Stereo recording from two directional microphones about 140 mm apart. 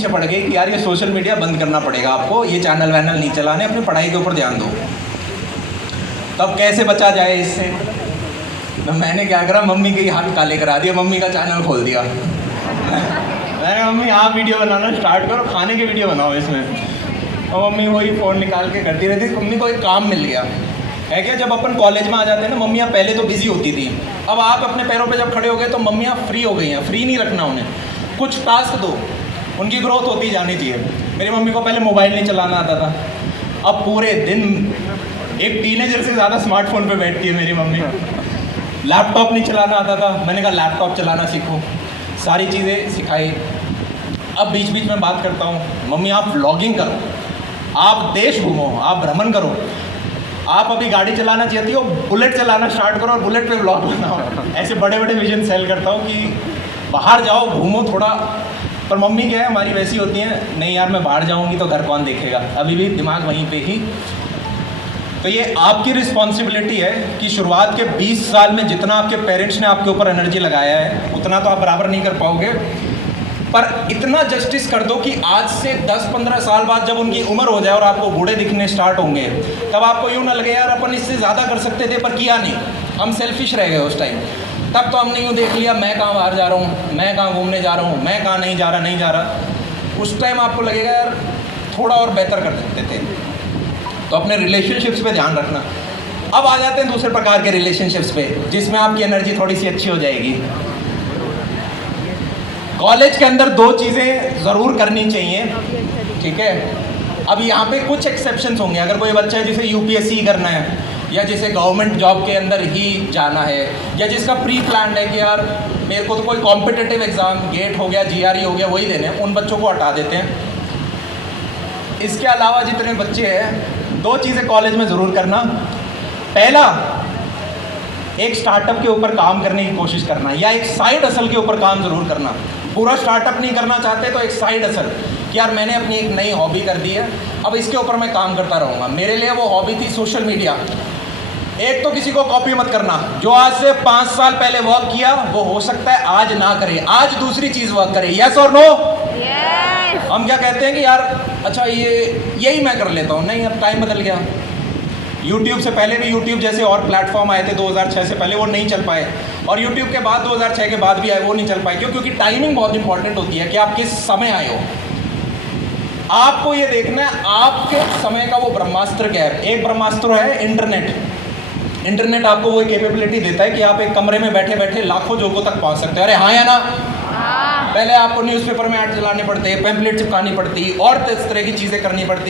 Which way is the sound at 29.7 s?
45° right (ahead or behind).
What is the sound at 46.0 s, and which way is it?
A man's voice, 40° right (ahead or behind).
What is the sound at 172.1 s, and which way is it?
A man's voice, 40° right (ahead or behind).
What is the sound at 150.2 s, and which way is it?
A man's voice, 40° right (ahead or behind).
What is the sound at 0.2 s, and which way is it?
A man's voice, 40° right (ahead or behind).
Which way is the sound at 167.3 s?
40° right (ahead or behind).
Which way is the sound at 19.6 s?
40° right (ahead or behind).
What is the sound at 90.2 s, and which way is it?
A man's voice, 45° right (ahead or behind).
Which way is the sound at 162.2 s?
40° right (ahead or behind).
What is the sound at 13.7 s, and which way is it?
A man's voice, 45° right (ahead or behind).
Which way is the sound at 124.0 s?
40° right (ahead or behind).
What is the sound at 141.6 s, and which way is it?
A man's voice, 40° right (ahead or behind).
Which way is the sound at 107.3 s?
45° right (ahead or behind).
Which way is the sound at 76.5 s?
45° right (ahead or behind).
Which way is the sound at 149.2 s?
15° left (ahead or behind).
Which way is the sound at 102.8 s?
40° right (ahead or behind).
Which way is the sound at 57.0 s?
50° right (ahead or behind).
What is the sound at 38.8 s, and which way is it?
A man's voice, 45° right (ahead or behind).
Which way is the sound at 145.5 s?
40° right (ahead or behind).